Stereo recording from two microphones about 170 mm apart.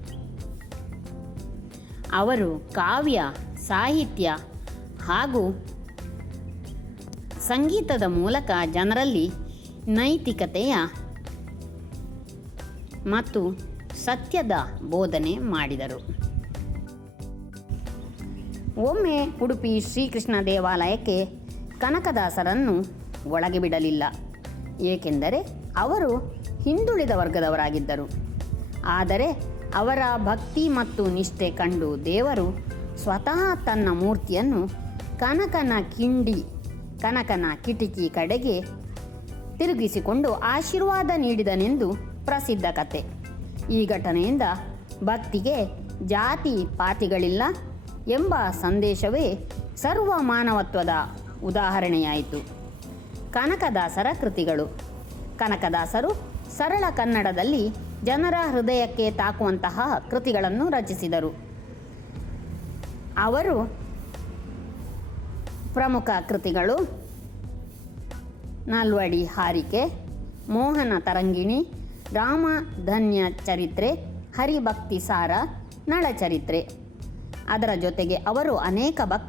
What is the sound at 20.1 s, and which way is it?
A woman's voice, 15° left (ahead or behind).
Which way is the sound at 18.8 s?
15° left (ahead or behind).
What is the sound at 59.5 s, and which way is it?
A woman's voice, 15° left (ahead or behind).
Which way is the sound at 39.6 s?
15° left (ahead or behind).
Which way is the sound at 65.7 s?
15° left (ahead or behind).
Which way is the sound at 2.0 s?
10° right (ahead or behind).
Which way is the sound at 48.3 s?
20° left (ahead or behind).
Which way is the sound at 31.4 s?
15° left (ahead or behind).